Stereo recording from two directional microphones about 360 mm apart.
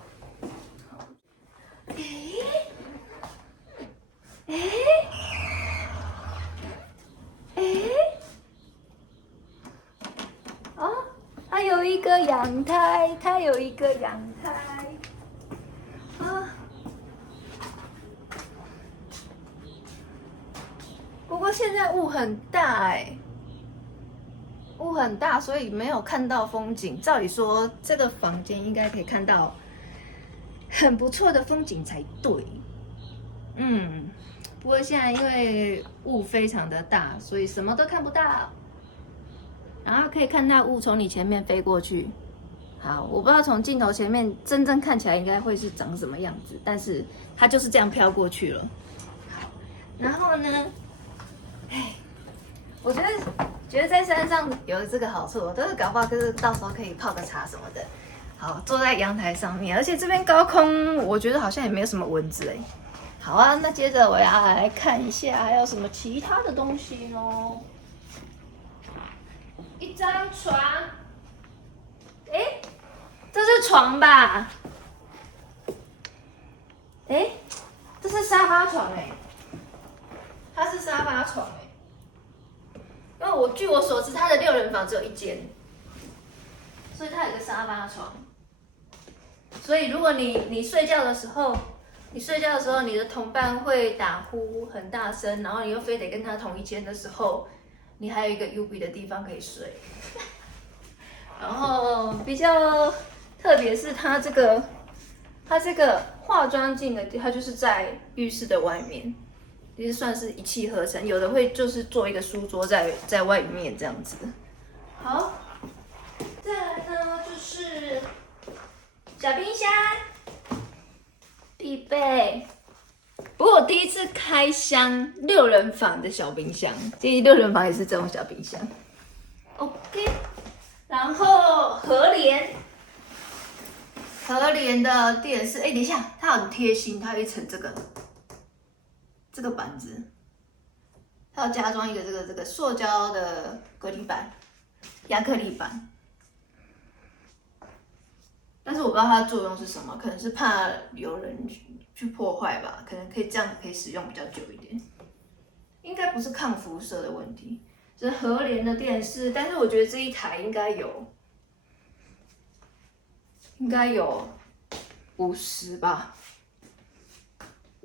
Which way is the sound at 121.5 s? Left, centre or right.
Centre.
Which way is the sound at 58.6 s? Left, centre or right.
Centre.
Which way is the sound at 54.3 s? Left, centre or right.
Centre.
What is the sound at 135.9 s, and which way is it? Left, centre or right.
A woman's voice, centre.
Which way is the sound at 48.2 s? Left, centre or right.
Centre.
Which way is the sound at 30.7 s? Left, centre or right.
Left.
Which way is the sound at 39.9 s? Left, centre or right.
Centre.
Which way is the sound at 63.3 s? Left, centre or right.
Centre.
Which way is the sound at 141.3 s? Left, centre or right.
Centre.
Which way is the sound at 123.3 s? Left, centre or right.
Centre.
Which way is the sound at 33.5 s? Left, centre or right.
Left.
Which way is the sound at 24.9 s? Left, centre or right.
Centre.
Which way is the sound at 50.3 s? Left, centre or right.
Centre.